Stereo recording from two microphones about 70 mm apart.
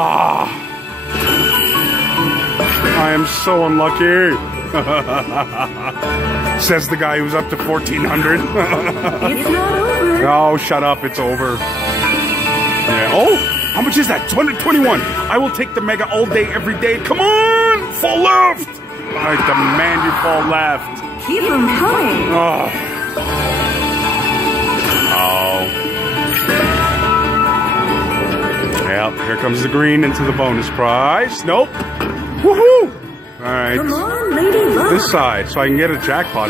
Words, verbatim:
Ah! I am so unlucky. Says the guy who's up to fourteen hundred. It's not over. Oh, shut up. It's over. Yeah. Oh, how much is that? two hundred twenty-one. I will take the mega all day, every day. Come on! Fall left! I demand you fall left. Keep them coming. Oh. Oh. Yep, here comes the green into the bonus prize. Nope. Woohoo! All right. Come on, Lady Luck. This side, so I can get a jackpot.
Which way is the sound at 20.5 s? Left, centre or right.
Right.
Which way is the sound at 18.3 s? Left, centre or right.
Centre.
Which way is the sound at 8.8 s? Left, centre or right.
Centre.